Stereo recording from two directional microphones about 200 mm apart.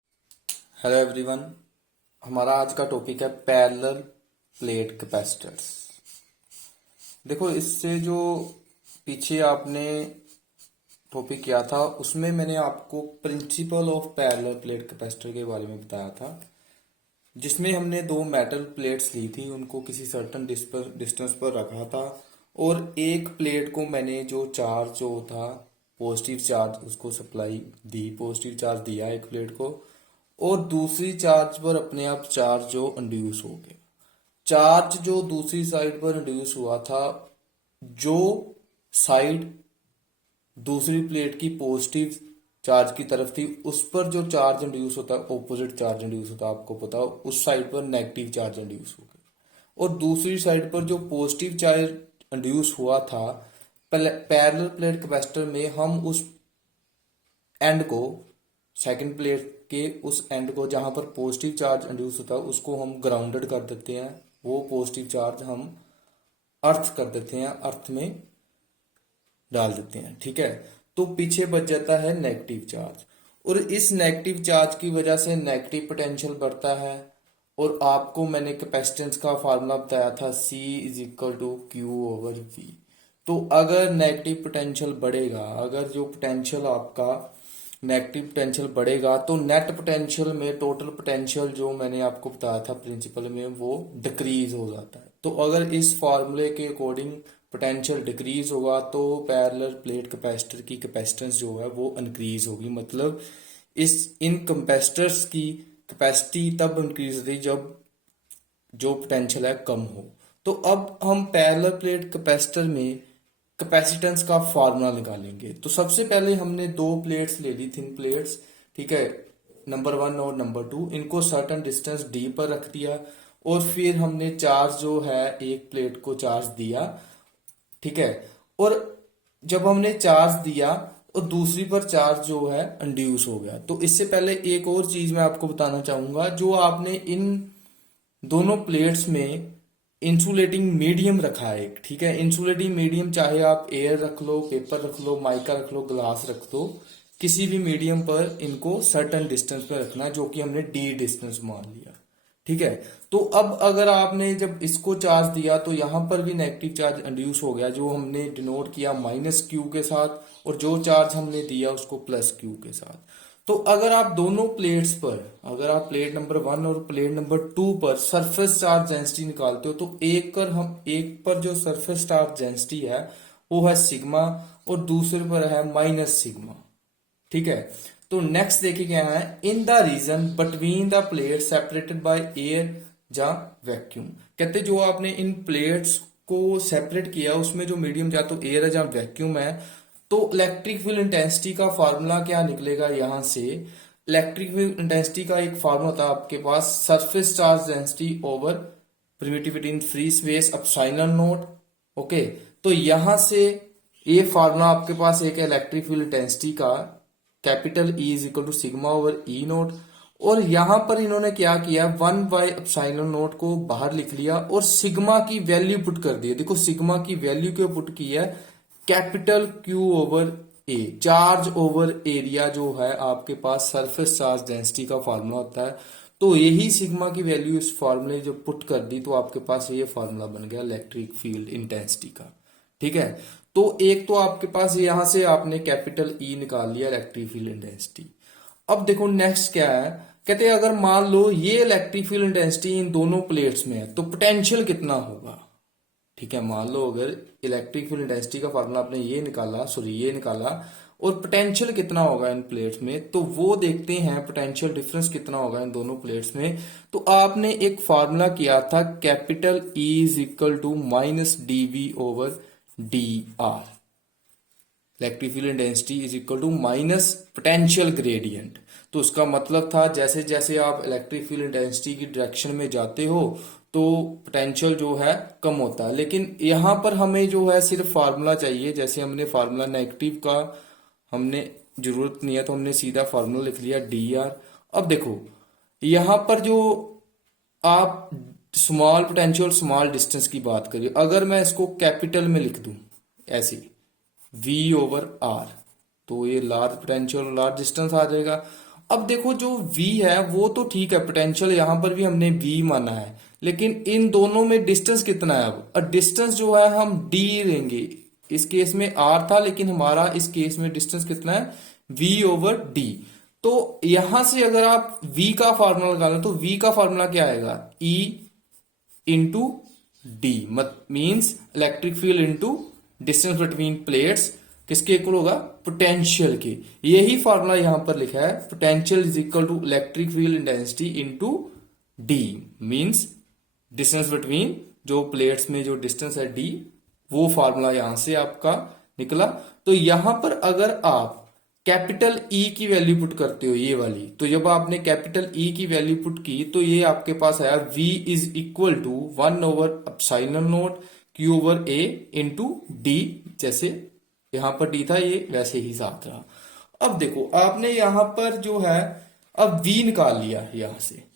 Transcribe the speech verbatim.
Hello everyone, हमारा आज का टॉपिक है पैरेलल प्लेट कैपेसिटर्स। देखो, इससे जो पीछे आपने टॉपिक किया था उसमें मैंने आपको principle of parallel plate capacitor के बारे में बताया था, जिसमें हमने दो मेटल प्लेट्स ली थी, उनको किसी सर्टेन डिस्टेंस पर रखा था और एक प्लेट को मैंने जो चार्ज जो था पॉजिटिव चार्ज उसको सप्लाई दी, पॉजिटिव चार्ज दिया एक प्लेट को, और दूसरी चार्ज पर अपने आप चार्ज जो इंड्यूस हो गया। चार्ज जो दूसरी साइड पर इंड्यूस हुआ था, जो साइड दूसरी प्लेट की पॉजिटिव चार्ज की तरफ थी, उस पर जो चार्ज इंड्यूस होता है ऑपोजिट चार्ज इंड्यूस होता है, आपको पता हो, उस साइड पर नेगेटिव चार्ज इंड्यूस हो गया। और दूसरी साइड पर जो पॉजिटिव चार्ज इंड्यूस हुआ था पैरेलल प्लेट कैपेसिटर में, हम उस एंड को, सेकंड प्लेट के उस एंड को जहां पर पॉजिटिव चार्ज इंड्यूस होता है उसको हम ग्राउंडेड कर देते हैं, वो पॉजिटिव चार्ज हम अर्थ कर देते हैं, अर्थ में डाल देते हैं, ठीक है। तो पीछे बच जाता है नेगेटिव चार्ज, और इस नेगेटिव चार्ज की वजह से नेगेटिव पोटेंशियल बढ़ता है। और आपको मैंने कैपेसिटेंस का फार्मूला बताया था, C is equal to Q over we. तो अगर नेगेटिव पोटेंशियल बढ़ेगा, अगर जो पोटेंशियल आपका नेगेटिव पोटेंशियल बढ़ेगा, तो नेट पोटेंशियल में टोटल पोटेंशियल जो मैंने आपको बताया था प्रिंसिपल में, वो डिक्रीज हो जाता है। तो अगर इस फॉर्मूले के अकॉर्डिंग पोटेंशियल डिक्रीज होगा तो पैरेलल प्लेट कैपेसिटर की कैपेसिटेंस जो है वो इंक्रीज होगी। मतलब इस इन कैपेसिटर्स की कैपेसिटी तब इंक्रीज होती जब जो पोटेंशियल है कम हो। तो अब हम पैरेलल प्लेट कैपेसिटर में कैपेसिटेंस का फार्मूला निकालेंगे। तो सबसे पहले हमने दो प्लेट्स ले ली, थिन प्लेट्स, ठीक है, नंबर वन और नंबर टू, इनको सर्टेन डिस्टेंस डी पर रख दिया और फिर हमने चार्ज जो है एक प्लेट को चार्ज दिया, ठीक है। और जब हमने चार्ज दिया और दूसरी पर चार्ज जो है इंड्यूस हो गया। तो इससे पहले एक और चीज मैं आपको बताना चाहूंगा, जो आपने इन दोनों प्लेट्स में इंसुलेटिंग मीडियम रखा है एक, ठीक है। इंसुलेटिंग मीडियम चाहे आप एयर रख लो, पेपर रख लो, माइका रख लो, ग्लास रख दो, किसी भी मीडियम पर इनको सर्टेन डिस्टेंस पर रखना है, जो कि हमने डी डिस्टेंस मान लिया, ठीक है। तो अब अगर आपने जब इसको चार्ज दिया तो यहां पर भी नेगेटिव चार्ज इंड्यूस हो गया, जो हमने डिनोट किया माइनस क्यू के साथ, और जो चार्ज हमने दिया उसको प्लस क्यू के साथ। तो अगर आप दोनों प्लेट्स पर, अगर आप प्लेट नंबर वन और प्लेट नंबर टू पर सरफेस चार्ज डेंसिटी निकालते हो, तो एक पर हम एक पर जो सरफेस चार्ज डेंसिटी है वो है सिग्मा और दूसरे पर है माइनस सिग्मा, ठीक है। तो नेक्स्ट देखिए क्या है, in the region between the plate separated by air या वैक्यूम। कहते जो आपने इन प्लेट्स को सेपरेट किया उसमें जो मीडियम या तो एयर है या वैक्यूम है, तो इलेक्ट्रिक फील्ड इंटेंसिटी का फार्मूला क्या निकलेगा यहां से, इलेक्ट्रिक फील्ड इंटेंसिटी का एक फार्मूला था आपके पास, surface charge density over permittivity in free space epsilon not. Okay, तो यहां से ये फार्मूला आपके पास एक इलेक्ट्रिक फील्ड इंटेंसिटी का, capital E is equal to sigma over E note, और यहां पर इन्होंने क्या किया, वन बाय एप्सिलॉन नोट को बाहर लिख लिया और सिग्मा की वैल्यू पुट कर दी। देखो सिग्मा की वैल्यू क्यों पुट की है, कैपिटल क्यू ओवर ए, चार्ज ओवर एरिया जो है आपके पास सरफेस चार्ज डेंसिटी का फार्मूला होता है, तो यही सिग्मा की वैल्यू इस फार्मूले जो पुट कर दी, तो आपके पास ये फार्मूला बन गया इलेक्ट्रिक फील्ड इंटेंसिटी का। ठीक है, तो एक तो आपके पास यहां से आपने कैपिटल ई निकाल लिया इलेक्ट्रिक फील्ड इंटेंसिटी। अब देखो नेक्स्ट क्या है, कहते हैं अगर मान लो ये इलेक्ट्रिक फील्ड इंटेंसिटी इन दोनों प्लेट्स में है तो पोटेंशियल कितना होगा। ठीक है, मान लो अगर इलेक्ट्रिक फील्ड इंटेंसिटी का फार्मूला आपने ये निकाला, सॉरी ये निकाला, और पोटेंशियल कितना होगा इन प्लेट्स में, तो वो देखते हैं पोटेंशियल डिफरेंस कितना होगा इन दोनों प्लेट्स में। तो आपने एक फार्मूला किया था capital E is equal to minus D we over D R, electric field intensity is equal to minus potential gradient. तो उसका मतलब था जैसे जैसे आप इलेक्ट्रिक फील्ड इंटेंसिटी की डायरेक्शन में जाते हो तो पोटेंशियल जो है कम होता है, लेकिन यहां पर हमें जो है सिर्फ फार्मूला चाहिए। जैसे हमने फार्मूला नेगेटिव का हमने जरूरत नहीं है तो हमने सीधा फार्मूला लिख लिया डी आर। अब देखो यहां पर जो आप स्मॉल पोटेंशियल स्मॉल डिस्टेंस की बात करिए, अगर मैं इसको कैपिटल में लिख दूं ऐसे V ओवर आर, तो ये लार्ज पोटेंशियल लार्ज डिस्टेंस आ जाएगा। अब देखो जो V है वो तो ठीक है, पोटेंशियल यहां पर भी हमने V माना है, लेकिन इन दोनों में डिस्टेंस कितना है। अब डिस्टेंस जो है हम D लेंगे, इस केस में R था लेकिन हमारा इस केस में डिस्टेंस कितना है V ओवर D। तो यहां से अगर आप V का फार्मूला निकालें तो V का फार्मूला क्या आएगा, E into D, means electric field into distance between plates किसके इक्वल होगा, पोटेंशियल के। यही फार्मूला यहां पर लिखा है, potential is equal to electric field intensity into D, means distance between जो प्लेट्स में जो डिस्टेंस है डी, वो फार्मूला यहां से आपका निकला। तो यहां पर अगर आप कैपिटल ई की वैल्यू पुट करते हो ये वाली, तो जब आपने कैपिटल ई की वैल्यू पुट की तो ये आपके पास आया V is equal to one over epsilon not Q over A into D, जैसे यहां पर डी था ये वैसे ही साथ रहा। अब देखो आपने यहां पर जो है अब V निकाल लिया यहां से,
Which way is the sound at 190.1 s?
30° right (ahead or behind).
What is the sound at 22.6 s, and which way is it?
Speech, 35° right (ahead or behind).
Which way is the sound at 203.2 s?
30° right (ahead or behind).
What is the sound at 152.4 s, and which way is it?
Speech, 40° right (ahead or behind).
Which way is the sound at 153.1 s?
30° right (ahead or behind).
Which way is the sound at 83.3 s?
25° right (ahead or behind).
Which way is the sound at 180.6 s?
25° right (ahead or behind).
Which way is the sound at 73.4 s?
40° right (ahead or behind).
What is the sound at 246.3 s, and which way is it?
Speech, 30° right (ahead or behind).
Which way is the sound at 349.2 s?
25° right (ahead or behind).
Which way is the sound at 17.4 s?
30° right (ahead or behind).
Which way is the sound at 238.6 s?
25° right (ahead or behind).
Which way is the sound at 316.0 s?
30° right (ahead or behind).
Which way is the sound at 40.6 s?
25° right (ahead or behind).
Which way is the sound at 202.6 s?
30° right (ahead or behind).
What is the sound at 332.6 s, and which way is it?
Speech, 30° right (ahead or behind).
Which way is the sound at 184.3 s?
35° right (ahead or behind).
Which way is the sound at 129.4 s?
30° right (ahead or behind).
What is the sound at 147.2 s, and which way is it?
Speech, 30° right (ahead or behind).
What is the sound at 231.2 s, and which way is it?
Speech, 35° right (ahead or behind).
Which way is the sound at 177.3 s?
35° right (ahead or behind).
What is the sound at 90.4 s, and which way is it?
Speech, 25° right (ahead or behind).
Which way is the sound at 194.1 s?
40° right (ahead or behind).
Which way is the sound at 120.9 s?
25° right (ahead or behind).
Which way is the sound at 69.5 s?
35° right (ahead or behind).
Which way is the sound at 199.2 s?
40° right (ahead or behind).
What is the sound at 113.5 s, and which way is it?
Speech, 35° right (ahead or behind).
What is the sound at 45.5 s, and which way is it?
Speech, 30° right (ahead or behind).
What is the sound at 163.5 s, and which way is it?
Speech, 30° right (ahead or behind).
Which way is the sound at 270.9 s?
20° right (ahead or behind).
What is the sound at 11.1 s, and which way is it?
Speech, 15° right (ahead or behind).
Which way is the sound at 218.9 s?
25° right (ahead or behind).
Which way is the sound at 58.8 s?
25° right (ahead or behind).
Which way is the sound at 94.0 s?
25° right (ahead or behind).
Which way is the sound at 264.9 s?
35° right (ahead or behind).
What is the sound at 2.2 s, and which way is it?
Speech, 25° right (ahead or behind).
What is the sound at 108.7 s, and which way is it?
Speech, 35° right (ahead or behind).